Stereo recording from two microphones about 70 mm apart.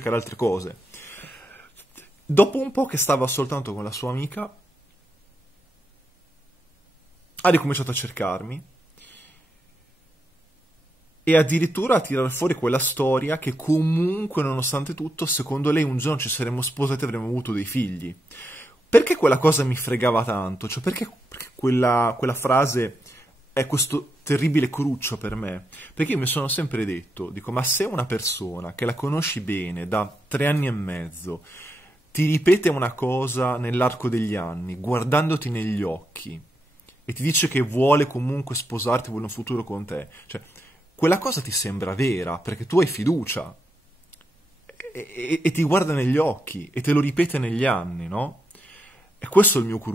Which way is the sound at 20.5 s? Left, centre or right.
Left.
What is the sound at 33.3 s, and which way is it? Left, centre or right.
Speech, left.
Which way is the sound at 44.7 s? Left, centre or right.
Left.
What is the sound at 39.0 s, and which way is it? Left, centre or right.
Speech, left.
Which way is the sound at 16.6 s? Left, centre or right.
Left.